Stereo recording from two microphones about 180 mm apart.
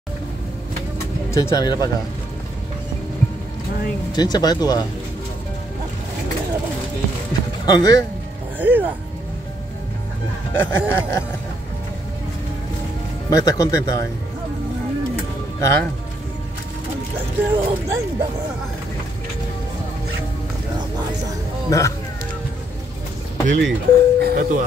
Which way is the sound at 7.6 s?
20° left (ahead or behind).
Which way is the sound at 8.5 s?
10° right (ahead or behind).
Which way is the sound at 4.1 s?
25° left (ahead or behind).